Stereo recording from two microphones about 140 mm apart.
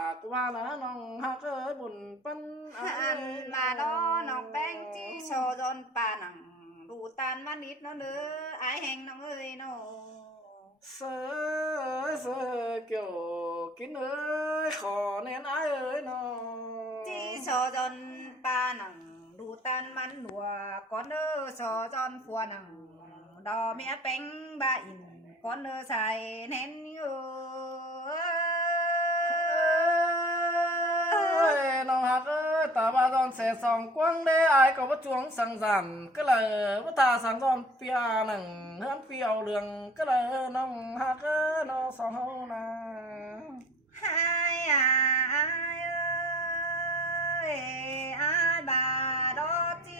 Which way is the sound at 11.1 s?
Centre (ahead or behind).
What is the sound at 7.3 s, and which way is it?
A woman's voice, 70° left (ahead or behind).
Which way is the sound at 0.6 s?
Centre (ahead or behind).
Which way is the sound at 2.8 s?
20° left (ahead or behind).